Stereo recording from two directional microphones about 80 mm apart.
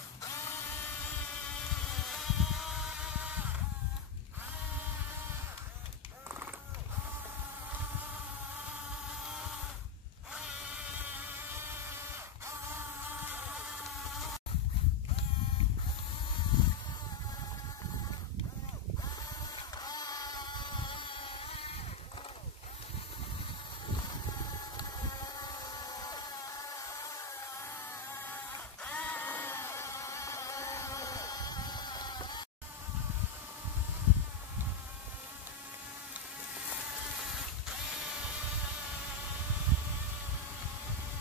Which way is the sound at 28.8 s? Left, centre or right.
Centre.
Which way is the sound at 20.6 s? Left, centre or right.
Left.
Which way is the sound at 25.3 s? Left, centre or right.
Left.